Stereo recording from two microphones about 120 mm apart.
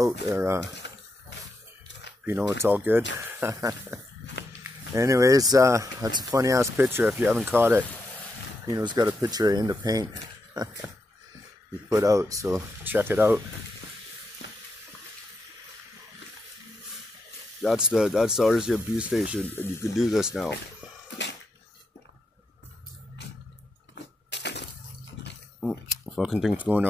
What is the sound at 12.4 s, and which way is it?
Speech, 15° right (ahead or behind).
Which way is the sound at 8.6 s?
35° right (ahead or behind).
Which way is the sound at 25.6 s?
Centre (ahead or behind).